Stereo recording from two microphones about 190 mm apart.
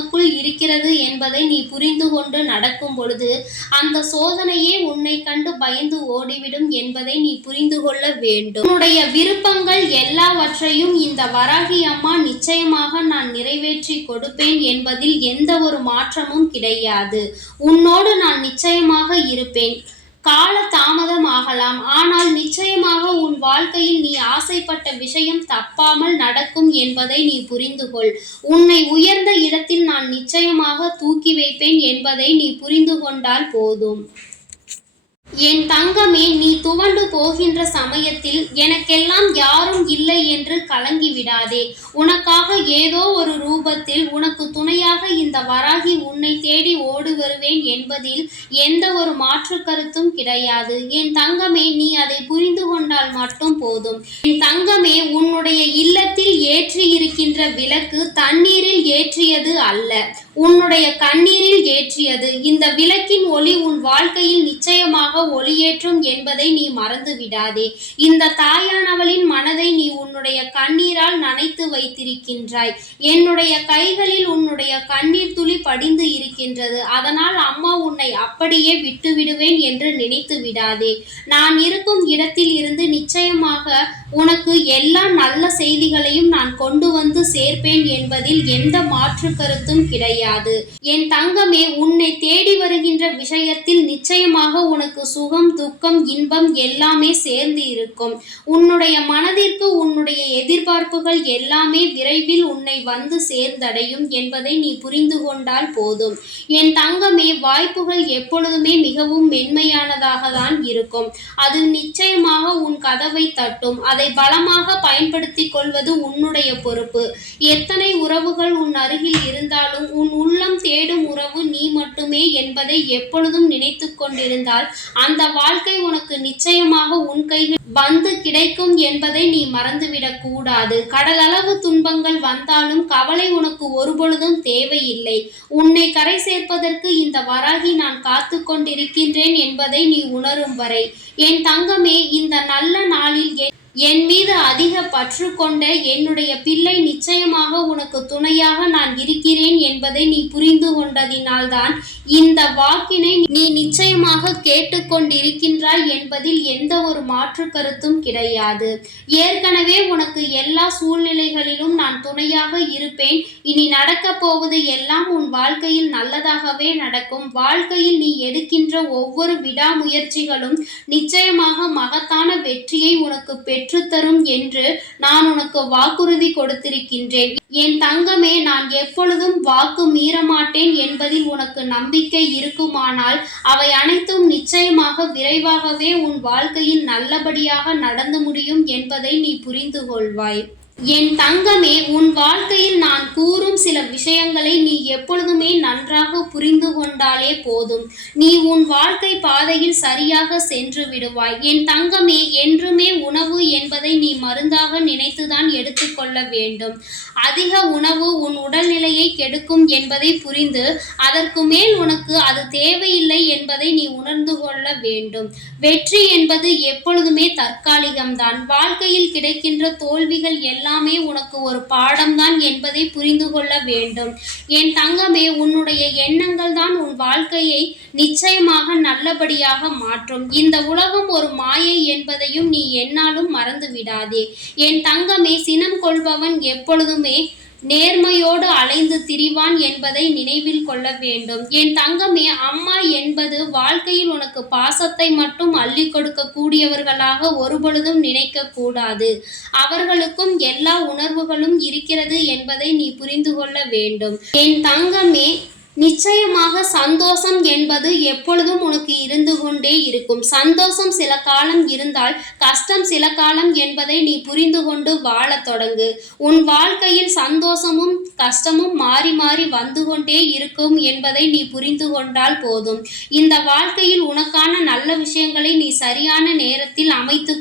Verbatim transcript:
இருக்கிறது என்பதை நீ புரிந்து கொண்டு நடக்கும் பொழுது அந்த சோதனையே உன்னை கண்டு பயந்து ஓடிவிடும் என்பதை நீ புரிந்து கொள்ள வேண்டும். உன்னுடைய விருப்பங்கள் எல்லாவற்றையும் இந்த வராகி அம்மா நிச்சயமாக நான் நிறைவேற்றி கொடுப்பேன் என்பதில் எந்த ஒரு மாற்றமும் கிடையாது. உன்னோடு நான் நிச்சயமாக இருப்பேன். கால தாமதம் ஆகலாம், ஆனால் நிச்சயமாக உன் வாழ்க்கையில் நீ ஆசைப்பட்ட விஷயம் தப்பாமல் நடக்கும் என்பதை நீ புரிந்து கொள். உன்னை உயர்ந்த இடத்தில் நான் நிச்சயமாக தூக்கி வைப்பேன் என்பதை நீ புரிந்து கொண்டால் போதும். என் தங்கமே, நீ துவண்டு போகின்ற சமயத்தில் எனக்கெல்லாம் யாரும் இல்லை என்று கலங்கி விடாதே. உனக்காக ஏதோ ஒரு ரூபத்தில் உனக்கு துணையாக இந்த வராகி உன்னை தேடி ஓடி வருவேன் என்பதில் எந்த ஒரு மாற்று கருத்தும் கிடையாது. என் தங்கமே, நீ அதை புரிந்து கொண்டால் மட்டும் போதும். என் தங்கமே, உன்னுடைய இல்லத்தில் ஏற்றி இருக்கின்ற விளக்கு தண்ணீரில் ஏற்றியது அல்ல, உன்னுடைய கண்ணீரில் ஏற்றியது. இந்த விளக்கின் ஒளி உன் வாழ்க்கையில் நிச்சயமாக ஒளியேற்றும் என்பதை நீ மறந்து விடாதே. இந்த தாயானவளின் மனதை நீ உன்னுடைய கண்ணீரால் நனைத்து வைத்திருக்கின்றாய். என்னுடைய கைகளில் உன்னுடைய கண்ணீர் துளி படிந்து இருக்கின்றது. அதனால் அம்மா உன்னை அப்படியே விட்டு விடுவேன் என்று நினைத்து விடாதே. நான் இருக்கும் இடத்தில் இருந்து நிச்சயமாக உனக்கு எல்லா நல்ல செய்திகளையும் நான் கொண்டு வந்து சேர்ப்பேன் என்பதில் எந்த மாற்று கருத்தும் கிடையாது. என் தங்கமே, உன்னை தேடி வருகின்ற விஷயத்தில் நிச்சயமாக உனக்கு சுகம், துக்கம், இன்பம் எல்லாமே சேர்ந்து இருக்கும். உன்னுடைய மனதிற்கு உன்னுடைய எதிர்பார்ப்புகள் எல்லாமே விரைவில் உன்னை வந்து சேர்ந்தடையும் என்பதை நீ புரிந்து கொண்டால் போதும். என் தங்கமே, வாய்ப்புகள் எப்பொழுதுமே மிகவும் மென்மையானதாக தான் இருக்கும். அது நிச்சயமாக உன் கதவை தட்டும். அதை பலமாக பயன்படுத்தி கொள்வது உன்னுடைய பொறுப்பு. எத்தனை உறவுகள் உன் அருகில் இருந்தாலும் உன் உள்ளம் தேடும் உறவு நீ மட்டுமே என்பதை எப்பொழுதும் நினைத்து கொண்டிருந்தால் அந்த வாழ்க்கை உனக்கு நிச்சயமாக உன் கையில் வந்து கிடைக்கும் என்பதை நீ மறந்துவிடக் கூடாது. கடலளவு துன்பங்கள் வந்தாலும் கவலை உனக்கு ஒருபொழுதும் தேவையில்லை. உன்னை கரை சேர்ப்பதற்கு இந்த வராகி நான் காத்து கொண்டிருக்கின்றேன் என்பதை நீ உணரும் வரை. என் தங்கமே, இந்த நல்ல நாளில் என் மீது அதிக பற்று கொண்ட என்னுடைய பிள்ளை நிச்சயமாக உனக்கு துணையாக நான் இருக்கிறேன் என்பதை நீ புரிந்து கொண்டதினால்தான் இந்த வாக்கினை நீ நிச்சயமாக கேட்டுக்கொண்டிருக்கின்றாய் என்பதில் எந்த ஒரு மாற்று கருத்தும் கிடையாது. ஏற்கனவே உனக்கு எல்லா சூழ்நிலைகளிலும் நான் துணையாக இருப்பேன். இனி நடக்க போவது எல்லாம் உன் வாழ்க்கையில் நல்லதாகவே நடக்கும். வாழ்க்கையில் நீ எடுக்கின்ற ஒவ்வொரு விடாமுயற்சிகளும் நிச்சயமாக மகத்தான வெற்றியை உனக்கு பெற்றுத்தரும் என்று நான் உனக்கு வாக்குறுதி கொடுத்திருக்கின்றேன். என் தங்கமே, நான் எப்பொழுதும் வாக்கு மீறமாட்டேன் என்பதில் உனக்கு நம்பிக்கை இருக்குமானால் அவை அனைத்தும் நிச்சயமாக விரைவாகவே உன் வாழ்க்கையில் நல்லபடியாக நடந்து முடியும் என்பதை நீ புரிந்து கொள்வாய். என் தங்கமே, உன் வாழ்க்கையில் நான் கூறும் சில விஷயங்களை நீ எப்பொழுதுமே நன்றாக புரிந்து கொண்டாலே போதும். நீ உன் வாழ்க்கை பாதையில் சரியாக சென்று விடுவாய். என் தங்கமே, என்றுமே உணவு என்பதை நீ மருந்தாக நினைத்துதான் எடுத்துக்கொள்ள வேண்டும். அதிக உணவு உன் உடல்நிலையை கெடுக்கும் என்பதை புரிந்து அதற்கு மேல் உனக்கு அது தேவையில்லை என்பதை நீ உணர்ந்து கொள்ள வேண்டும். வெற்றி என்பது எப்பொழுதுமே தற்காலிகம்தான். வாழ்க்கையில் கிடைக்கின்ற தோல்விகள் எல்லாம் எல்லாமே உனக்கு ஒரு பாடம்தான் என்பதை புரிந்து கொள்ள வேண்டும். என் தங்கமே, உன்னுடைய எண்ணங்கள் தான் உன் வாழ்க்கையை நிச்சயமாக நல்லபடியாக மாற்றும். இந்த உலகம் ஒரு மாயை என்பதையும் நீ என்னாலும் மறந்து விடாதே. என் தங்கமே, சினம் கொள்பவன் எப்பொழுதுமே நேர்மையோடு அலைந்து திரிவான் என்பதை நினைவில் கொள்ள வேண்டும். என் தங்கமே, அம்மா என்பது வாழ்க்கையில் உனக்கு பாசத்தை மட்டும் அள்ளி கொடுக்க கூடியவர்களாக ஒருபொழுதும் நினைக்க கூடாது. அவர்களுக்கும் எல்லா உணர்வுகளும் இருக்கிறது என்பதை நீ புரிந்து கொள்ள வேண்டும். என் தங்கமே, நிச்சயமாக சந்தோஷம் என்பது எப்பொழுதும் உனக்கு இருந்து கொண்டே இருக்கும். சந்தோஷம் சில காலம் இருந்தால் கஷ்டம் சில காலம் என்பதை நீ புரிந்து கொண்டு வாழ தொடங்கு. உன் வாழ்க்கையில் சந்தோஷமும் கஷ்டமும் மாறி மாறி வந்து கொண்டே இருக்கும் என்பதை நீ புரிந்து கொண்டால் போதும். இந்த வாழ்க்கையில் உனக்கான நல்ல விஷயங்களை நீ சரியான நேரத்தில் அமைத்து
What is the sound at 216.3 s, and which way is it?
A woman's voice, 55° left (ahead or behind).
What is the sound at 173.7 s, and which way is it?
A woman's voice, 55° left (ahead or behind).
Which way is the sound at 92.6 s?
50° left (ahead or behind).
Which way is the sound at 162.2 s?
55° left (ahead or behind).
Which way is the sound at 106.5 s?
55° left (ahead or behind).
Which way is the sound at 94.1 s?
55° left (ahead or behind).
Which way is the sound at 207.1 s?
55° left (ahead or behind).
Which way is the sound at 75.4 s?
55° left (ahead or behind).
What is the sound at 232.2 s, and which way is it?
A woman's voice, 55° left (ahead or behind).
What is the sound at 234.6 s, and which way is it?
A woman's voice, 55° left (ahead or behind).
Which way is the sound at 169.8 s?
50° left (ahead or behind).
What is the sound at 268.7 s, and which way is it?
A woman's voice, 50° left (ahead or behind).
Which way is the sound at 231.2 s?
55° left (ahead or behind).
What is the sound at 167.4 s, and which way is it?
A woman's voice, 50° left (ahead or behind).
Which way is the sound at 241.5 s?
50° left (ahead or behind).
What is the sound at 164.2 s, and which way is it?
A woman's voice, 55° left (ahead or behind).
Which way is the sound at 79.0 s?
55° left (ahead or behind).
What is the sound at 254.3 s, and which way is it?
A woman's voice, 55° left (ahead or behind).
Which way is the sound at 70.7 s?
55° left (ahead or behind).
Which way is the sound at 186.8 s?
50° left (ahead or behind).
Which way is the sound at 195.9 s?
50° left (ahead or behind).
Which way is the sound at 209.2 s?
55° left (ahead or behind).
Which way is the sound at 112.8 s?
50° left (ahead or behind).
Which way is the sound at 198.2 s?
50° left (ahead or behind).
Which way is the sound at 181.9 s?
50° left (ahead or behind).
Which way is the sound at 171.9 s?
55° left (ahead or behind).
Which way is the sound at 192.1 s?
50° left (ahead or behind).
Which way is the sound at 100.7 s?
55° left (ahead or behind).